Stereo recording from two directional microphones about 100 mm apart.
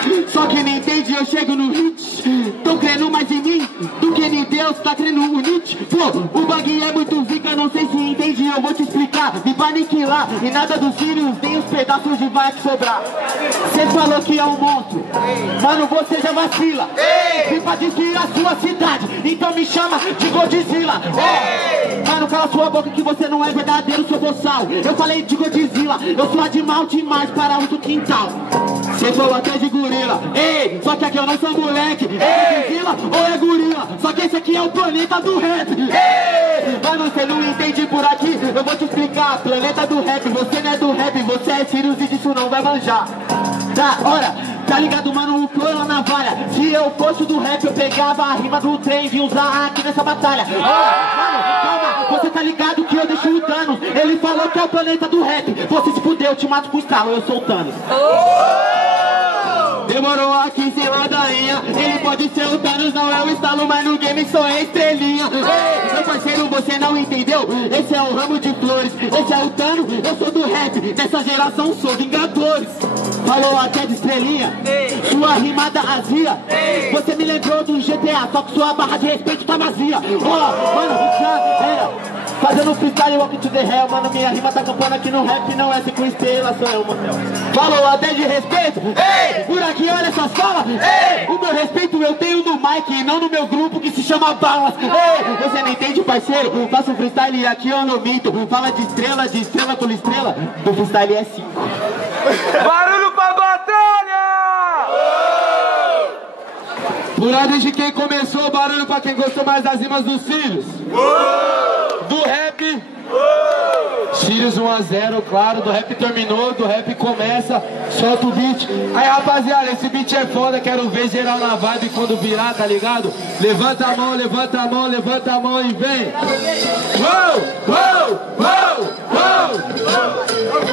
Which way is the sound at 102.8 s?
15° right (ahead or behind).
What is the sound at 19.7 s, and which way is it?
Speech, 20° left (ahead or behind).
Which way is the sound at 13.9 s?
20° left (ahead or behind).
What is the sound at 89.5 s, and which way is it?
A man's voice, 20° left (ahead or behind).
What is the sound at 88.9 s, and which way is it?
Battle cry, 5° left (ahead or behind).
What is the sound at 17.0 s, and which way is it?
Speech, centre (ahead or behind).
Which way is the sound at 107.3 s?
20° left (ahead or behind).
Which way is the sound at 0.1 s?
20° left (ahead or behind).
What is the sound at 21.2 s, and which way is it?
Speech, centre (ahead or behind).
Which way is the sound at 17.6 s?
20° left (ahead or behind).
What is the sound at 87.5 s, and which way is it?
A man's voice, 15° left (ahead or behind).